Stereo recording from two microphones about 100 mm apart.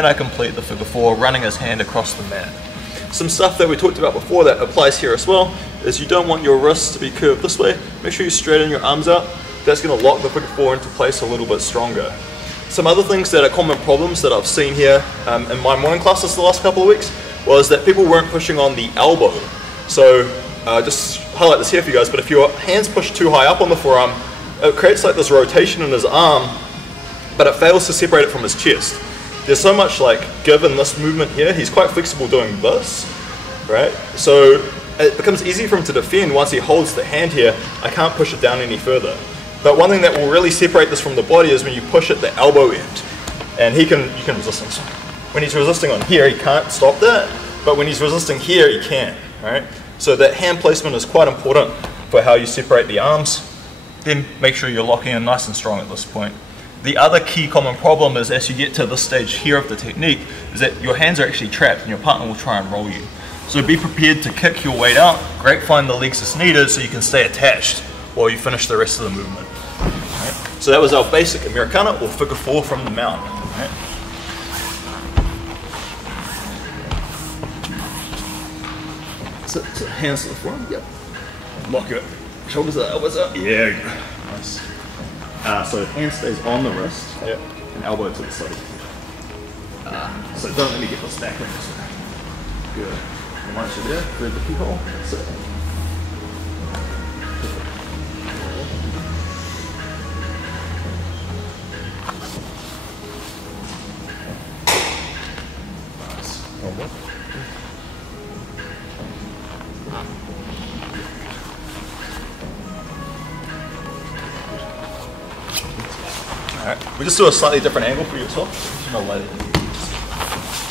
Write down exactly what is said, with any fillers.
And I complete the figure four, running his hand across the mat. Some stuff that we talked about before that applies here as well is you don't want your wrists to be curved this way. Make sure you straighten your arms out. That's going to lock the figure four into place a little bit stronger. Some other things that are common problems that I've seen here um, in my morning classes the last couple of weeks was that people weren't pushing on the elbow. So uh, just highlight this here for you guys, but if your hands push too high up on the forearm, it creates like this rotation in his arm, but it fails to separate it from his chest. There's so much like give in this movement here. He's quite flexible doing this, right? So it becomes easy for him to defend once he holds the hand here. I can't push it down any further. But one thing that will really separate this from the body is when you push at the elbow end. And he can, you can resist this. When he's resisting on here, he can't stop that. But when he's resisting here, he can, right? So that hand placement is quite important for how you separate the arms. Then make sure you're locking in nice and strong at this point. The other key common problem is as you get to this stage here of the technique is that your hands are actually trapped and your partner will try and roll you. So be prepared to kick your weight out, grapevine the legs as needed so you can stay attached while you finish the rest of the movement. Right. So that was our basic Americana or figure four from the mount. Right. So, so hands to the forearm, yep. Lock your shoulders up, elbows up. Yeah, nice. Uh, so hand stays on the wrist, yep. And elbow to the side. Uh, so don't let me get this back in this way. Good. And once you're there, thread the keyhole. So. Nice. One more. Alright, we just do a slightly different angle for yourself.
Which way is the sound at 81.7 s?
5° left (ahead or behind).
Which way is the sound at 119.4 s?
5° right (ahead or behind).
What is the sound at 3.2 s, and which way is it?
Speech, 5° right (ahead or behind).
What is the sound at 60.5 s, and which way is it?
A man's voice, 10° left (ahead or behind).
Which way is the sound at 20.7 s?
5° right (ahead or behind).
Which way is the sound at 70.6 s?
Centre (ahead or behind).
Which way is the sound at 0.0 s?
5° left (ahead or behind).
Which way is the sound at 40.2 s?
5° right (ahead or behind).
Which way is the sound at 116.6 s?
5° right (ahead or behind).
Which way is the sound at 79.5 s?
5° left (ahead or behind).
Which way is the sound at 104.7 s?
30° left (ahead or behind).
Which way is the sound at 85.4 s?
10° left (ahead or behind).